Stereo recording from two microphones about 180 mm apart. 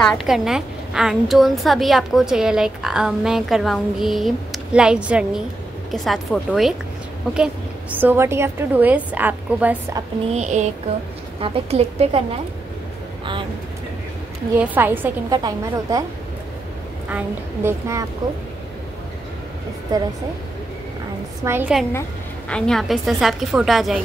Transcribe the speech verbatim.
Start करना है। And zone सा भी आपको चाहिए लाइक like, मैं करवाऊँगी लाइफ जर्नी के साथ फ़ोटो एक। Okay, so what you have to do is आपको बस अपनी एक यहाँ पे क्लिक पे करना है एंड ये फाइव सेकेंड का टाइमर होता है एंड देखना है आपको इस तरह से एंड स्माइल करना है एंड यहाँ पे इस तरह से आपकी फ़ोटो आ जाएगी।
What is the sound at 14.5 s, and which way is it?
A woman's voice, 10° right (ahead or behind).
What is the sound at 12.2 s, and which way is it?
A woman's voice, 30° right (ahead or behind).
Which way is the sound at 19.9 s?
20° right (ahead or behind).